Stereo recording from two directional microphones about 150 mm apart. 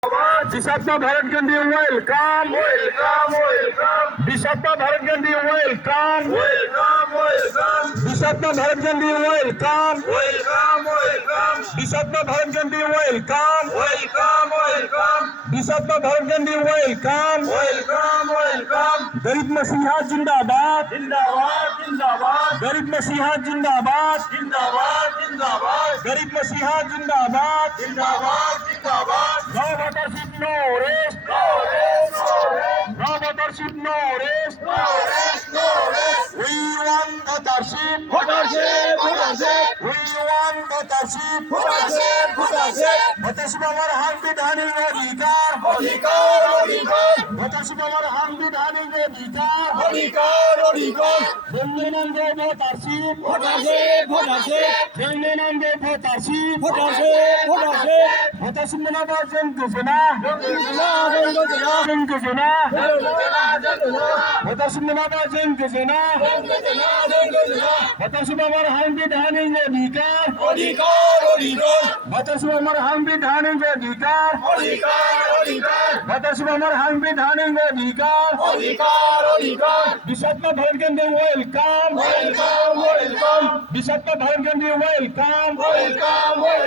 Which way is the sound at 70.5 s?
35° right (ahead or behind).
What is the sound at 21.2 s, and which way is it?
Speech, 5° left (ahead or behind).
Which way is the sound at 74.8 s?
55° right (ahead or behind).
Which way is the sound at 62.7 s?
45° left (ahead or behind).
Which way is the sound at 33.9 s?
5° right (ahead or behind).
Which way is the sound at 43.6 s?
20° right (ahead or behind).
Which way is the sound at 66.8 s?
40° right (ahead or behind).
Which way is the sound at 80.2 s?
50° right (ahead or behind).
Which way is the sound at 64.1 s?
25° right (ahead or behind).